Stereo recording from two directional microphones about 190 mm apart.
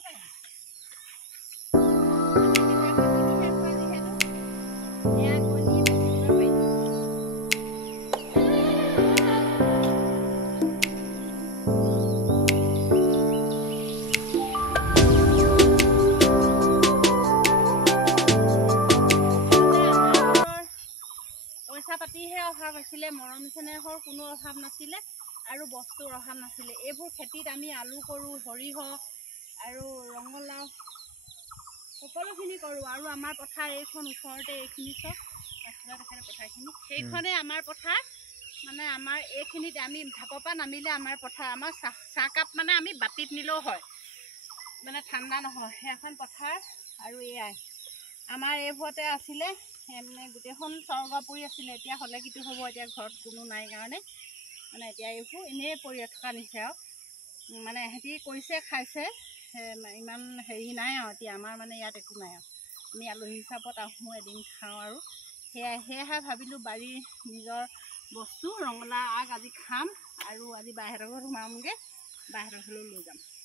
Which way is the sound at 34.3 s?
40° left (ahead or behind).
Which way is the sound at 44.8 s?
60° left (ahead or behind).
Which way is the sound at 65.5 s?
5° left (ahead or behind).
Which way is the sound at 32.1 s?
35° right (ahead or behind).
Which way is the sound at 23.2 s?
20° left (ahead or behind).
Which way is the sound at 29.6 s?
25° right (ahead or behind).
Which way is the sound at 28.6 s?
20° left (ahead or behind).